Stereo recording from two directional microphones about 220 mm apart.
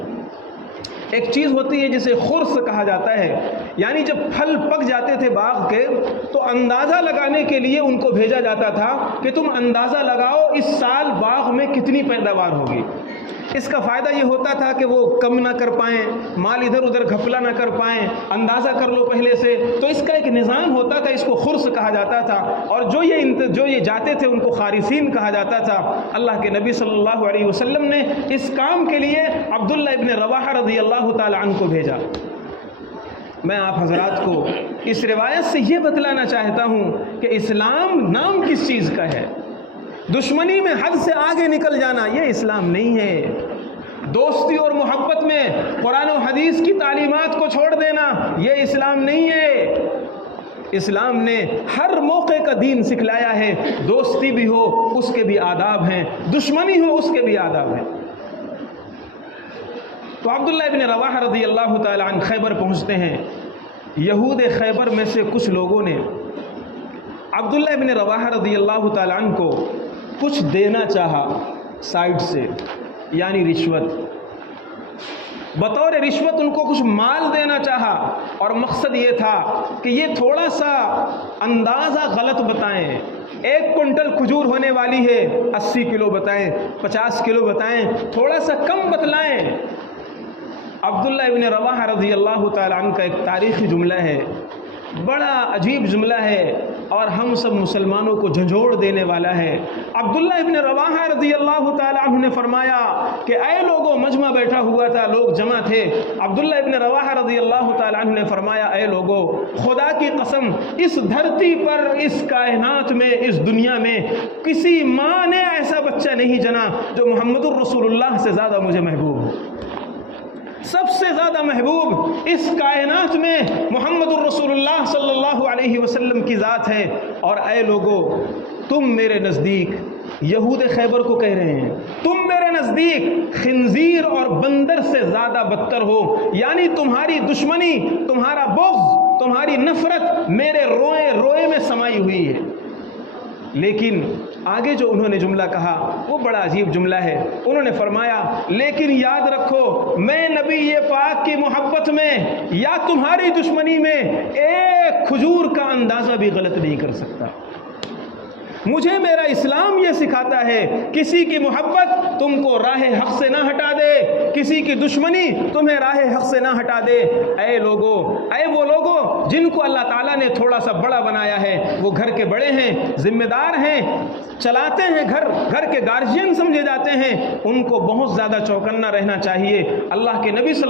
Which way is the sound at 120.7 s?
55° left (ahead or behind).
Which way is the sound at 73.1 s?
40° left (ahead or behind).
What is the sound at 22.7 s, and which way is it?
A man's voice, 45° left (ahead or behind).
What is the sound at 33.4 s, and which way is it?
A man's voice, 45° left (ahead or behind).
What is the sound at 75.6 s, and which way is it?
A man's voice, 50° left (ahead or behind).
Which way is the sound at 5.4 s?
50° left (ahead or behind).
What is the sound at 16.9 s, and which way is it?
A man's voice, 45° left (ahead or behind).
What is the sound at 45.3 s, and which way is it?
A man's voice, 45° left (ahead or behind).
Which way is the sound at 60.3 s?
45° left (ahead or behind).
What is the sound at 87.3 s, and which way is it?
A man's voice, 40° left (ahead or behind).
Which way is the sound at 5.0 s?
35° left (ahead or behind).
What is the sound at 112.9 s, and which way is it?
A man's voice, 40° left (ahead or behind).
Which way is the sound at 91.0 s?
45° left (ahead or behind).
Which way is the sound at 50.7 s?
55° left (ahead or behind).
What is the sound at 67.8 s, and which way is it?
A man's voice, 50° left (ahead or behind).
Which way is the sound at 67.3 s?
55° left (ahead or behind).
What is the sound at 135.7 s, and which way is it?
A man's voice, 40° left (ahead or behind).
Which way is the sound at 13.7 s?
50° left (ahead or behind).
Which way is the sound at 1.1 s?
45° left (ahead or behind).